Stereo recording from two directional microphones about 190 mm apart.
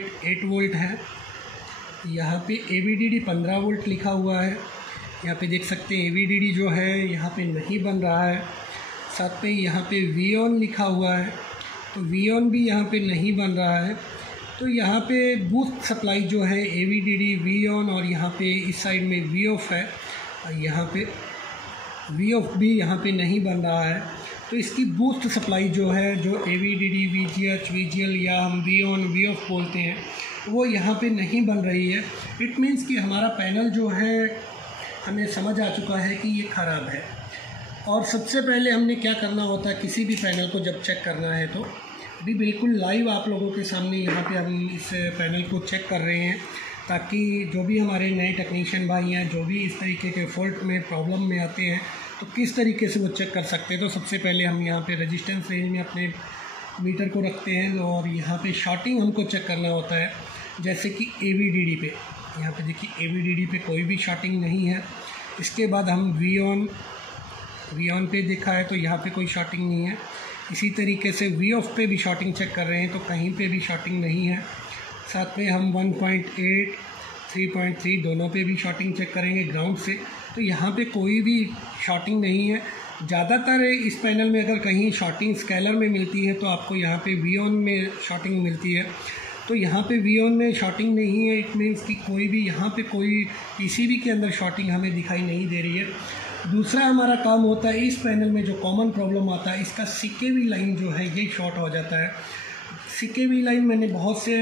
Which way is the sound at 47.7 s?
60° left (ahead or behind).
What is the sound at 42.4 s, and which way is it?
Speech, 60° left (ahead or behind).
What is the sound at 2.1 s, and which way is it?
Speech, 60° left (ahead or behind).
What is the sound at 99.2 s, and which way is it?
Speech, 65° left (ahead or behind).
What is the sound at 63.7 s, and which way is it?
Speech, 65° left (ahead or behind).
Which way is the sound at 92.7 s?
60° left (ahead or behind).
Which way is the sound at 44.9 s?
65° left (ahead or behind).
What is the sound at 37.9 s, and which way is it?
A man's voice, 70° left (ahead or behind).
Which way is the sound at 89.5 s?
60° left (ahead or behind).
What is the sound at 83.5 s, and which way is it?
Speech, 60° left (ahead or behind).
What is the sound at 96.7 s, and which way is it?
Speech, 65° left (ahead or behind).